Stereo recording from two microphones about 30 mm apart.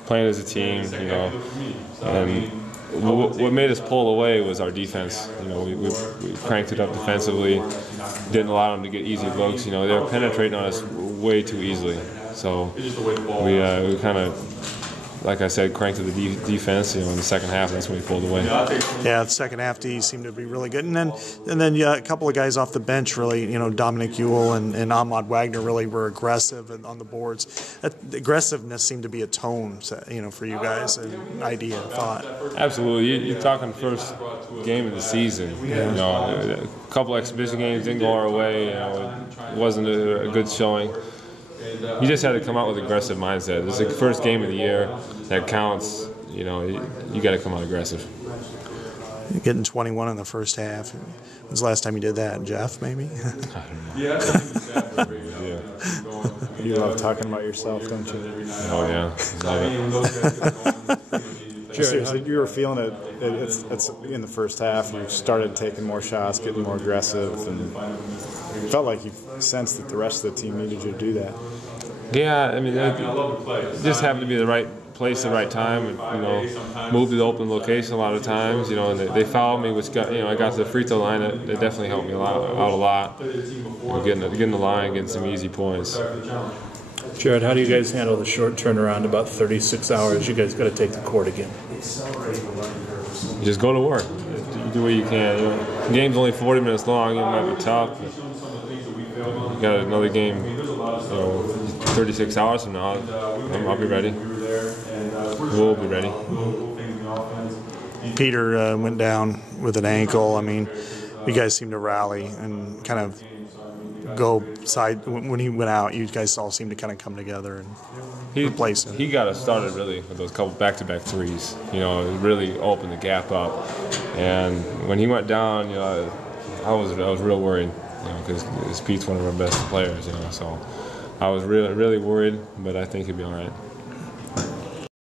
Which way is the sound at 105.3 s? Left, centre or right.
Centre.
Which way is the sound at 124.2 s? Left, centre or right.
Centre.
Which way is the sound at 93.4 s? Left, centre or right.
Centre.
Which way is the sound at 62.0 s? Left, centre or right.
Left.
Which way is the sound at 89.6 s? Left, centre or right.
Right.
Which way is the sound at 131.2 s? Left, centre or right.
Centre.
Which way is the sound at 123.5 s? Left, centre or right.
Left.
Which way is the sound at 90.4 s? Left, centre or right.
Right.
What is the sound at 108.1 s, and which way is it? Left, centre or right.
Speech, centre.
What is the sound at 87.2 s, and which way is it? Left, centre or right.
Speech, right.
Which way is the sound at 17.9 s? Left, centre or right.
Centre.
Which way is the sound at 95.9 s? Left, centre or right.
Centre.